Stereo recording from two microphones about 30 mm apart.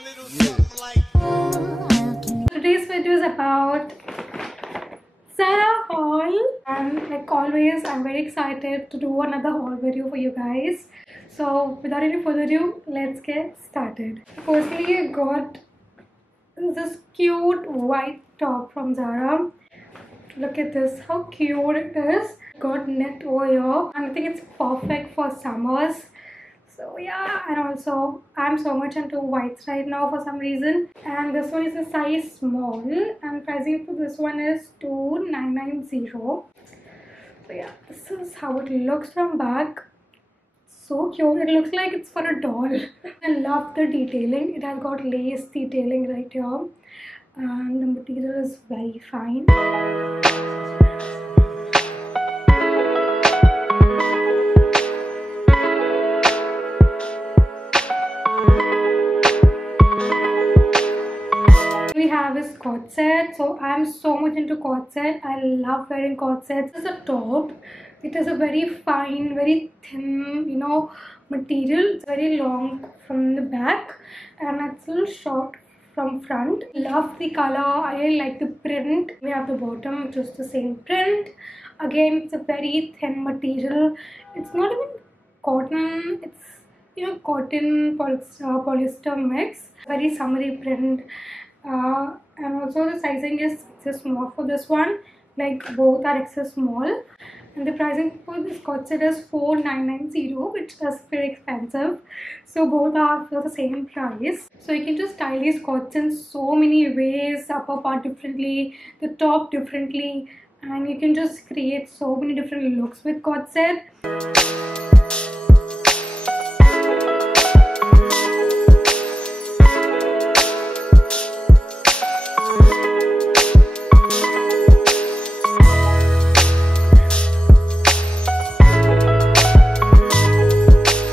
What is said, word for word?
Today's video is about Zara haul, and like always I'm very excited to do another haul video for you guys. So without any further ado, let's get started. Firstly, I got this cute white top from Zara. Look at this, how cute it is. Got net over here, and I think it's perfect for summers. So yeah, and also I'm so much into whites right now for some reason. And this one is a size small, and pricing for this one is two nine nine zero. So yeah, this is how it looks from back. So cute, it looks like it's for a doll. I love the detailing. It has got lace detailing right here, and the material is very fine. We have is cord set. So I'm so much into cord set. I love wearing cord sets. This is a top. It is a very fine, very thin, you know, material. It's very long from the back and it's a little short from front. Love the color. I really like the print. We have the bottom, which is the same print. Again, it's a very thin material. It's not even cotton. It's, you know, cotton polyester, polyester mix. Very summery print. Uh, and also the sizing is extra small for this one. Like both are extra small. And the pricing for this cord set is four nine nine zero, which is very expensive. So both are for the same price. So you can just style these cords in so many ways. Upper part differently, the top differently, and you can just create so many different looks with cord set.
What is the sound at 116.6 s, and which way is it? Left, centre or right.
Music, left.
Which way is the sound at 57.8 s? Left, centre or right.
Left.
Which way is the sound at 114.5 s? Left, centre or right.
Left.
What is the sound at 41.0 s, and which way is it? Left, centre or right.
A woman's voice, centre.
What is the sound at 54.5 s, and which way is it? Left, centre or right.
Music, centre.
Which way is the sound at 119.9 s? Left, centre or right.
Left.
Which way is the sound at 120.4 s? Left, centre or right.
Left.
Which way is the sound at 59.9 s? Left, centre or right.
Left.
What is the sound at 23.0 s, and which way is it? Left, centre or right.
A woman's voice, centre.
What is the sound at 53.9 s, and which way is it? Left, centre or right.
Music, left.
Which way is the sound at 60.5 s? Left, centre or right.
Centre.